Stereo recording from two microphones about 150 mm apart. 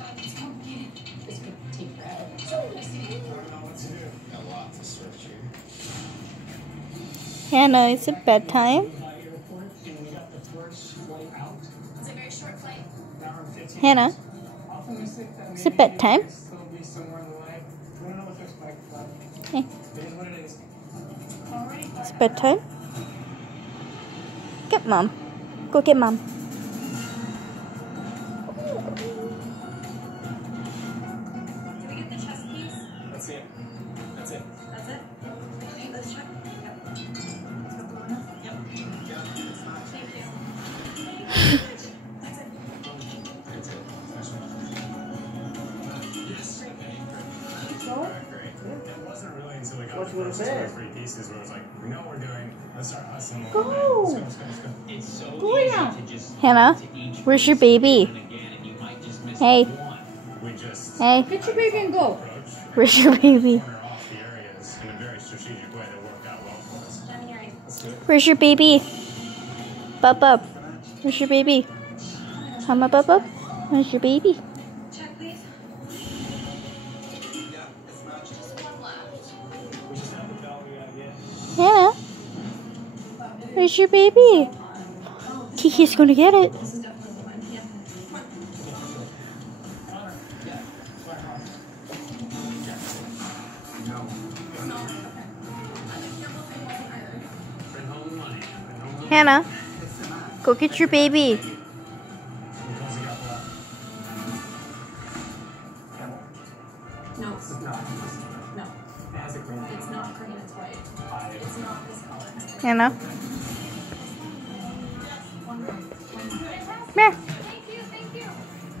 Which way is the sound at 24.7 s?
35° right (ahead or behind).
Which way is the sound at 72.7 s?
35° right (ahead or behind).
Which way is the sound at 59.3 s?
35° right (ahead or behind).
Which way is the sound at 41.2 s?
30° right (ahead or behind).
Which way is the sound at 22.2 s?
40° right (ahead or behind).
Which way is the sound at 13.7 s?
45° right (ahead or behind).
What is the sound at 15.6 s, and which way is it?
A woman's voice, 45° right (ahead or behind).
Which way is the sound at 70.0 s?
40° right (ahead or behind).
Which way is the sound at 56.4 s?
35° right (ahead or behind).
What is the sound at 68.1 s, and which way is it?
Speech, 45° right (ahead or behind).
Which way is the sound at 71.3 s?
40° right (ahead or behind).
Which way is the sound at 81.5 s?
35° right (ahead or behind).